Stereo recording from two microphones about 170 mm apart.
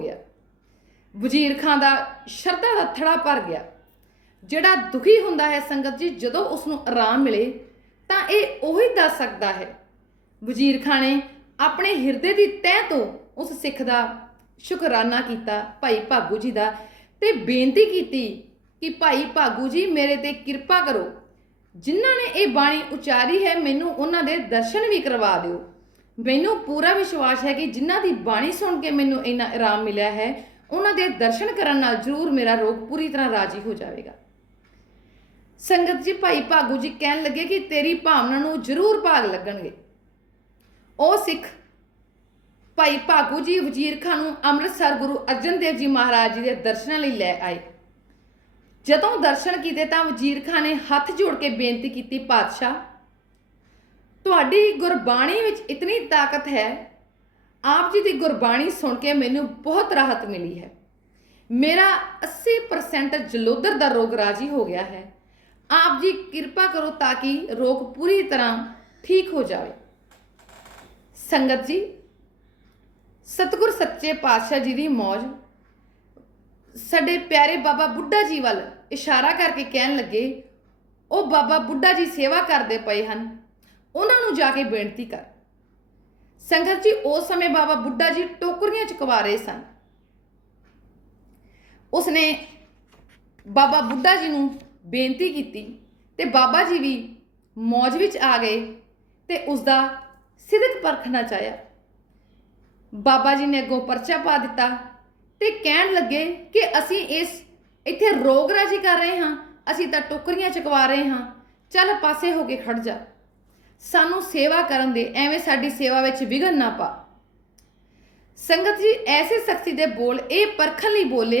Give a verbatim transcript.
ਗਿਆ। ਵਜ਼ੀਰ ਖਾਂ ਦਾ ਸ਼ਰਧਾ ਦਾ ਥੜਾ ਭਰ ਗਿਆ। ਜਿਹੜਾ ਦੁਖੀ ਹੁੰਦਾ ਹੈ ਸੰਗਤ ਜੀ, ਜਦੋਂ ਉਸ ਨੂੰ ਆਰਾਮ ਮਿਲੇ ਤਾਂ ਇਹ ਉਹੀ ਦੱਸ ਸਕਦਾ ਹੈ। ਵਜ਼ੀਰ ਖਾਂ ਨੇ ਆਪਣੇ ਹਿਰਦੇ ਦੀ ਤਹਿ ਤੋਂ ਉਸ ਸਿੱਖ ਦਾ ਸ਼ੁਕਰਾਨਾ ਕੀਤਾ, ਭਾਈ ਭਾਗੂ ਜੀ ਦਾ, ਤੇ ਬੇਨਤੀ ਕੀਤੀ ਕਿ ਭਾਈ ਭਾਗੂ ਜੀ ਮੇਰੇ ਤੇ ਕਿਰਪਾ ਕਰੋ, ਜਿਨ੍ਹਾਂ ਨੇ ਇਹ ਬਾਣੀ ਉਚਾਰੀ ਹੈ ਮੈਨੂੰ ਉਹਨਾਂ ਦੇ ਦਰਸ਼ਨ ਵੀ ਕਰਵਾ ਦਿਓ। ਮੈਨੂੰ ਪੂਰਾ ਵਿਸ਼ਵਾਸ ਹੈ ਕਿ ਜਿਨ੍ਹਾਂ ਦੀ ਬਾਣੀ ਸੁਣ ਕੇ ਮੈਨੂੰ ਇੰਨਾ ਆਰਾਮ ਮਿਲਿਆ ਹੈ ਉਹਨਾਂ ਦੇ ਦਰਸ਼ਨ ਕਰਨ ਨਾਲ ਜ਼ਰੂਰ ਮੇਰਾ ਰੋਗ ਪੂਰੀ ਤਰ੍ਹਾਂ ਰਾਜੀ ਹੋ ਜਾਵੇਗਾ। ਸੰਗਤ ਜੀ, ਭਾਈ ਭਾਗੂ ਜੀ ਕਹਿਣ ਲੱਗੇ ਕਿ ਤੇਰੀ ਭਾਵਨਾ ਨੂੰ ਜ਼ਰੂਰ ਭਾਗ ਲੱਗਣਗੇ। ਉਹ ਸਿੱਖ ਭਾਈ ਭਾਗੂ ਜੀ ਵਜ਼ੀਰ ਖਾਂ ਨੂੰ ਅੰਮ੍ਰਿਤਸਰ ਗੁਰੂ ਅਰਜਨ ਦੇਵ ਜੀ ਮਹਾਰਾਜ ਜੀ ਦੇ ਦਰਸ਼ਨਾਂ ਲਈ ਲੈ ਆਏ। ਜਦੋਂ ਦਰਸ਼ਨ ਕੀਤੇ ਤਾਂ ਵਜ਼ੀਰ ਖਾਂ ਨੇ ਹੱਥ ਜੋੜ ਕੇ ਬੇਨਤੀ ਕੀਤੀ, ਪਾਤਸ਼ਾਹ ਤੁਹਾਡੀ ਗੁਰਬਾਣੀ ਵਿੱਚ ਇਤਨੀ ਤਾਕਤ ਹੈ, ਆਪ ਜੀ ਦੀ ਗੁਰਬਾਣੀ ਸੁਣ ਕੇ ਮੈਨੂੰ ਬਹੁਤ ਰਾਹਤ ਮਿਲੀ ਹੈ। ਮੇਰਾ अस्सी परसेंट ਜਲੋਦਰ ਦਾ ਰੋਗ ਰਾਜੀ ਹੋ ਗਿਆ ਹੈ। ਆਪ ਜੀ ਕਿਰਪਾ ਕਰੋ ਤਾਂ ਕਿ ਰੋਗ ਪੂਰੀ ਤਰ੍ਹਾਂ ਠੀਕ ਹੋ ਜਾਵੇ। ਸੰਗਤ ਜੀ, ਸਤਿਗੁਰ ਸੱਚੇ ਪਾਤਸ਼ਾਹ ਜੀ ਦੀ ਮੌਜ ਸਾਡੇ ਪਿਆਰੇ ਬਾਬਾ ਬੁੱਢਾ ਜੀ ਵੱਲ ਇਸ਼ਾਰਾ ਕਰਕੇ ਕਹਿਣ ਲੱਗੇ, ਉਹ ਬਾਬਾ ਬੁੱਢਾ ਜੀ ਸੇਵਾ ਕਰਦੇ ਪਏ ਹਨ, ਉਹਨਾਂ ਨੂੰ ਜਾ ਕੇ ਬੇਨਤੀ ਕਰ। ਸੰਗਤ ਜੀ, ਉਸ ਸਮੇਂ ਬਾਬਾ ਬੁੱਢਾ ਜੀ ਟੋਕਰੀਆਂ ਚੁਕਵਾ ਰਹੇ ਸਨ। ਉਸਨੇ ਬਾਬਾ ਬੁੱਢਾ ਜੀ ਨੂੰ ਬੇਨਤੀ ਕੀਤੀ ਤੇ ਬਾਬਾ ਜੀ ਵੀ ਮੌਜ ਵਿੱਚ ਆ ਗਏ ਤੇ ਉਸਦਾ ਸਿਦਕ ਪਰਖਣਾ ਚਾਹਿਆ। ਬਾਬਾ ਜੀ ਨੇ ਅੱਗੋਂ ਪਰਚਾ ਪਾ ਦਿੱਤਾ ਤੇ ਕਹਿਣ ਲੱਗੇ ਕਿ ਅਸੀਂ ਇਸ ਇੱਥੇ ਰੋਗ ਰਾਜੀ ਕਰ ਰਹੇ ਹਾਂ, ਅਸੀਂ ਤਾਂ ਟੋਕਰੀਆਂ ਚੁਕਵਾ ਰਹੇ ਹਾਂ, ਚੱਲ ਪਾਸੇ ਹੋ ਕੇ ਖੜ ਜਾ, ਸਾਨੂੰ ਸੇਵਾ ਕਰਨ ਦੇ, ਐਵੇਂ ਸਾਡੀ ਸੇਵਾ ਵਿੱਚ ਵਿਘਨ ਨਾ ਪਾ। ਸੰਗਤ ਜੀ, ਐਸੇ ਸ਼ਖਸੀ ਦੇ ਬੋਲ ਇਹ ਪਰਖਣ ਲਈ ਬੋਲੇ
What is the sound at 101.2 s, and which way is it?
A woman's voice, 45° left (ahead or behind).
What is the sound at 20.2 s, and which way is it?
A woman's voice, 45° left (ahead or behind).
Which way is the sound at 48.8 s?
45° left (ahead or behind).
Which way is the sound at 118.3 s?
45° left (ahead or behind).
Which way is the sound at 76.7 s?
45° left (ahead or behind).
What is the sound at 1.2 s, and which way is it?
A woman's voice, 45° left (ahead or behind).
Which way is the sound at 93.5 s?
50° left (ahead or behind).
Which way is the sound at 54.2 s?
45° left (ahead or behind).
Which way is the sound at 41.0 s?
45° left (ahead or behind).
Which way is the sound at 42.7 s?
45° left (ahead or behind).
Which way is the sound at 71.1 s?
45° left (ahead or behind).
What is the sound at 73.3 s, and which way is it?
A woman's voice, 45° left (ahead or behind).